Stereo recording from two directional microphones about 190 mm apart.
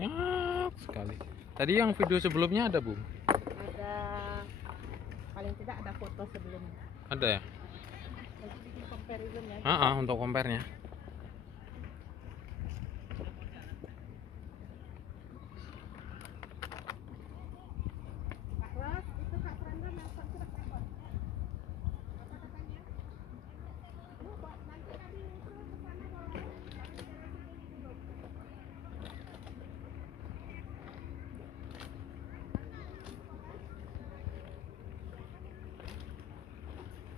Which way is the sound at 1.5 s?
15° right (ahead or behind).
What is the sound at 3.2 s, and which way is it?
Rowboat, 25° right (ahead or behind).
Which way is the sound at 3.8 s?
15° right (ahead or behind).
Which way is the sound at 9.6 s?
20° right (ahead or behind).